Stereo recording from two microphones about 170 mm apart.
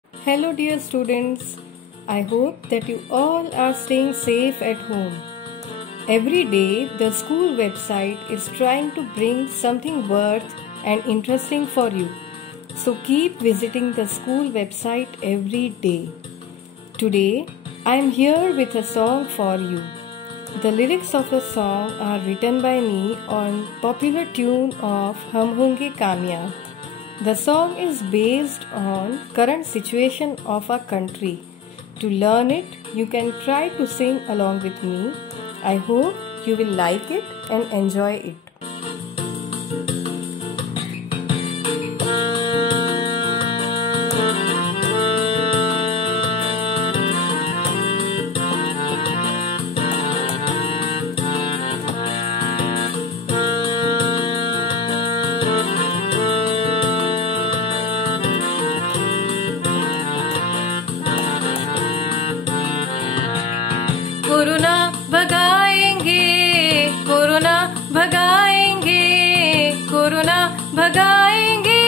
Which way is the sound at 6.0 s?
50° left (ahead or behind).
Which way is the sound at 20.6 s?
45° left (ahead or behind).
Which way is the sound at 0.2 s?
60° left (ahead or behind).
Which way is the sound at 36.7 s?
30° left (ahead or behind).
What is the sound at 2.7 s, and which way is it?
A woman's voice, 50° left (ahead or behind).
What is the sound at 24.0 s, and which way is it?
Music, 40° left (ahead or behind).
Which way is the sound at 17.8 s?
45° left (ahead or behind).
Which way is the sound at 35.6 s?
35° left (ahead or behind).